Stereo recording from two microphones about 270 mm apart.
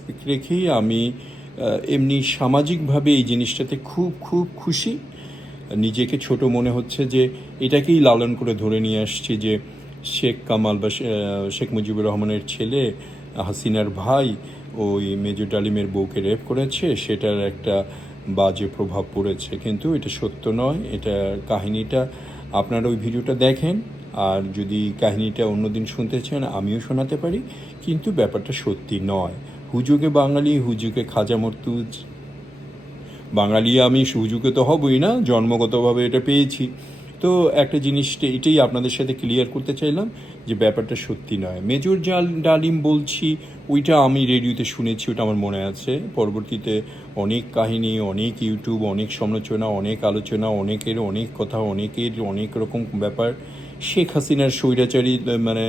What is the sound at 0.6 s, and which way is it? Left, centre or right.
A man's voice, centre.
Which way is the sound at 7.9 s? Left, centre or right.
Centre.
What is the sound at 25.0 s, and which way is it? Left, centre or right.
Speech, centre.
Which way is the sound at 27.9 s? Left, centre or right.
Centre.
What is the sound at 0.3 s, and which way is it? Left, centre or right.
Speech, centre.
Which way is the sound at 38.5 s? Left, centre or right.
Centre.